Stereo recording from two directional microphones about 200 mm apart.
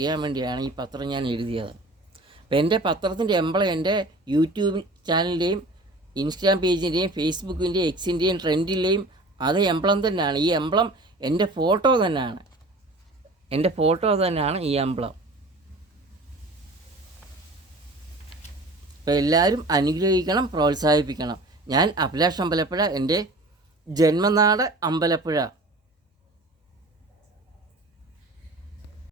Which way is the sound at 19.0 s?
20° right (ahead or behind).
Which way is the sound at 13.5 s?
30° right (ahead or behind).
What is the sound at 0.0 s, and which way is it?
Speech, 20° right (ahead or behind).